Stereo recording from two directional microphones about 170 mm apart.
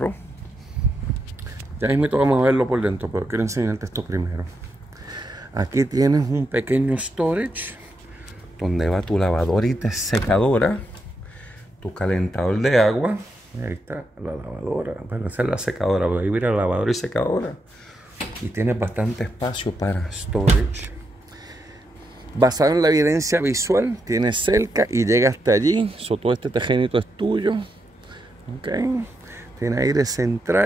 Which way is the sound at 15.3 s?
5° right (ahead or behind).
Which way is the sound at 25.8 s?
35° right (ahead or behind).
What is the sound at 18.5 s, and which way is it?
Speech, 15° right (ahead or behind).